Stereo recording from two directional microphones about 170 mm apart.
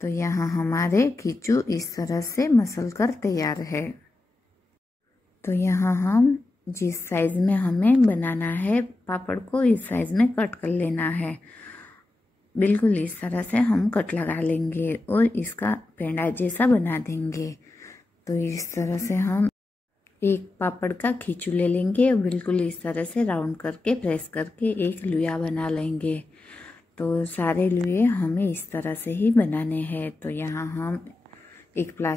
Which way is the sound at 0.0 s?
15° left (ahead or behind).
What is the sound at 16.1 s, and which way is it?
Speech, 10° left (ahead or behind).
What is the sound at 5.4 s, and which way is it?
A woman's voice, 15° left (ahead or behind).